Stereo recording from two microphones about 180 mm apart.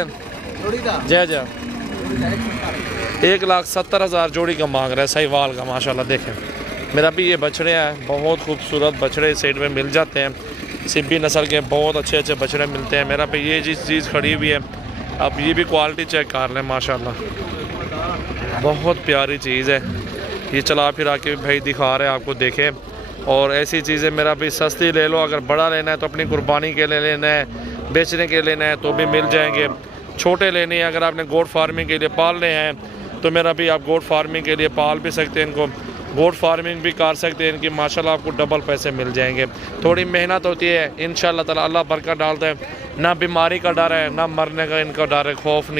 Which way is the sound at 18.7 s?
5° left (ahead or behind).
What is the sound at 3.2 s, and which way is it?
Speech, 15° left (ahead or behind).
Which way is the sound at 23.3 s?
10° left (ahead or behind).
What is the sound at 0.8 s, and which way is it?
Speech, 25° left (ahead or behind).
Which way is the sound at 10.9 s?
5° right (ahead or behind).